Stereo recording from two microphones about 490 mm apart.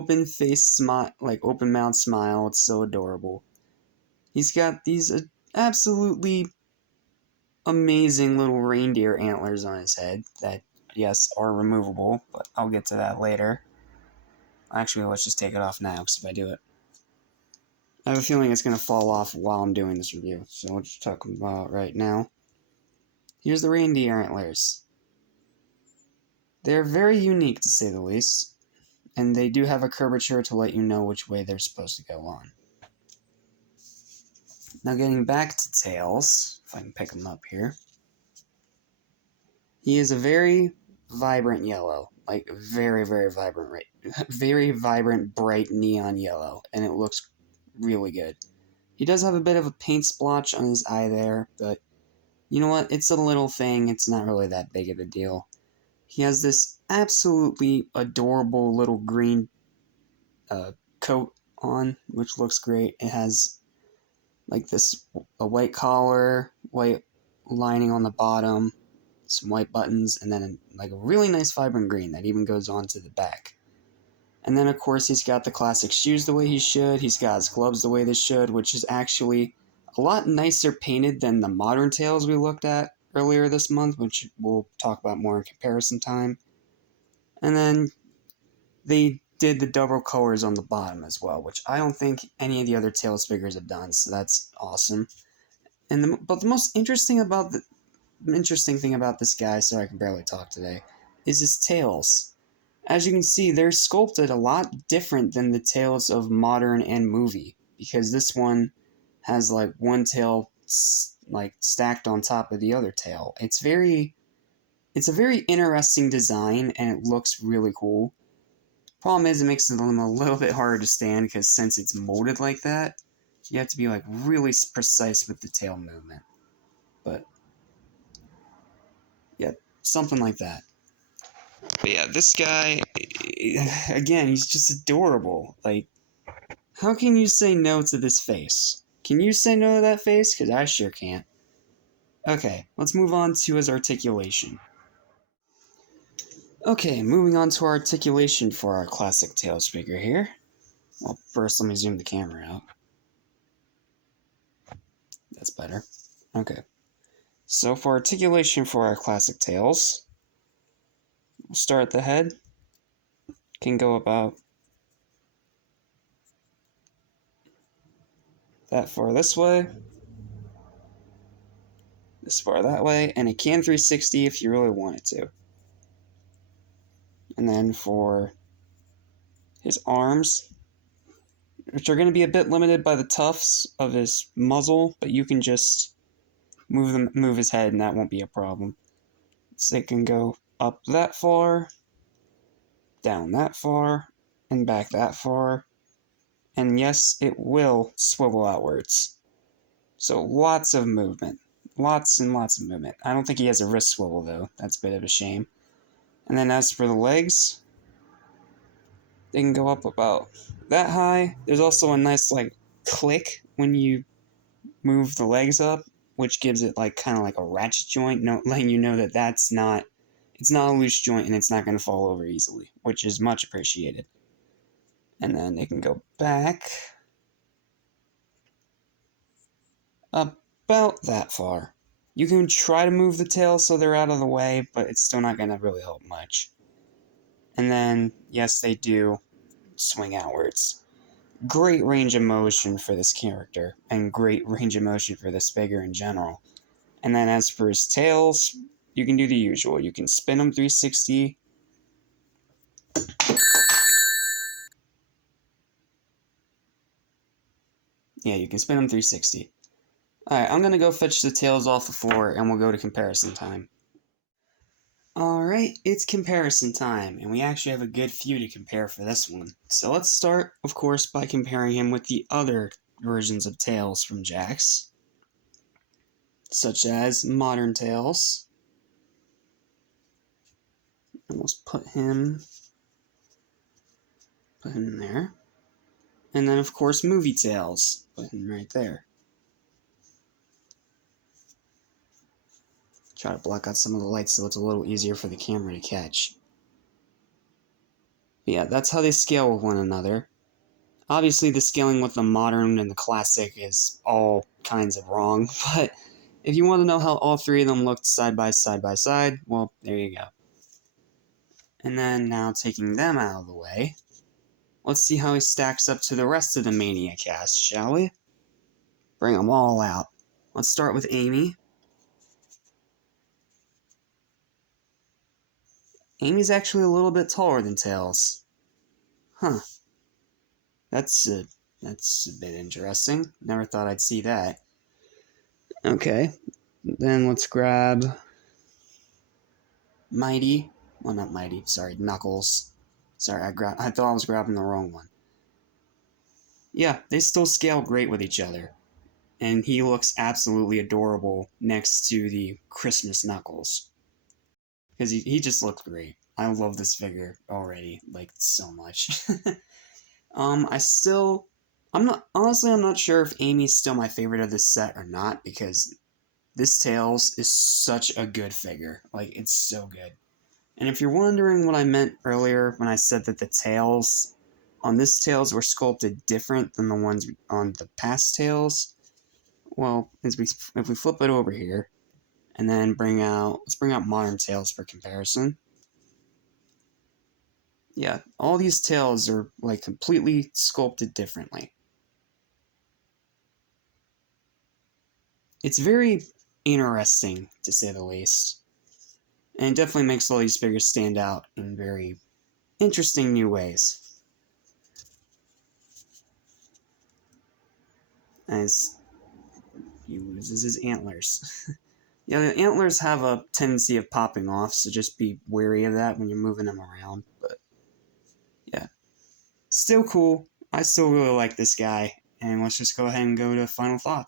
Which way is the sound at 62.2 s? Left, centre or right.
Left.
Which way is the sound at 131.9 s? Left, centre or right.
Left.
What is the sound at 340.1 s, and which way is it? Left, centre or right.
Speech, left.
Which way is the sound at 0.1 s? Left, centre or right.
Left.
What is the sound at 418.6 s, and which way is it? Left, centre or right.
Burping, left.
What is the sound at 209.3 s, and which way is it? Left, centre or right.
Speech, left.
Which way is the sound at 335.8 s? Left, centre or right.
Centre.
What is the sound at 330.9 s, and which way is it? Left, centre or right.
Speech, left.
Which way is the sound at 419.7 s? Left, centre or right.
Left.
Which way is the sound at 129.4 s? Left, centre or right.
Left.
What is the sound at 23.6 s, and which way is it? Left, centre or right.
Speech, left.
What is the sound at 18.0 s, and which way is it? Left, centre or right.
Speech, left.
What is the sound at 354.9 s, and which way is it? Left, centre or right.
Speech, left.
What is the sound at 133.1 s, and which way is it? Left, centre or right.
Speech, left.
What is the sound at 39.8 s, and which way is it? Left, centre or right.
Speech, left.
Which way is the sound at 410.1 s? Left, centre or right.
Left.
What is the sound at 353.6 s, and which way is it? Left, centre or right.
Speech, left.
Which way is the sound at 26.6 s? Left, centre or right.
Left.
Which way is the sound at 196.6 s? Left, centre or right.
Left.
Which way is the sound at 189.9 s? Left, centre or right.
Left.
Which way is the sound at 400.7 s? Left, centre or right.
Left.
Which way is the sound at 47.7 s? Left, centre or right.
Left.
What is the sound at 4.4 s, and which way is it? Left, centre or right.
Speech, left.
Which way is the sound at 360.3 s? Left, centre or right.
Left.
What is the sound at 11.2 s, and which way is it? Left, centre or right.
Speech, left.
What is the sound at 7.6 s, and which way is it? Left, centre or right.
Speech, left.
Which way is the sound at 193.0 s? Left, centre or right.
Left.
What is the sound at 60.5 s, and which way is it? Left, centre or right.
Speech, left.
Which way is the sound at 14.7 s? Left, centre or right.
Left.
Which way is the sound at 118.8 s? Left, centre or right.
Left.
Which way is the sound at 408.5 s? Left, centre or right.
Left.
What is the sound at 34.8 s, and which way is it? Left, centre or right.
Speech, left.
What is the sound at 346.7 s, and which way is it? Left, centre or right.
Speech, left.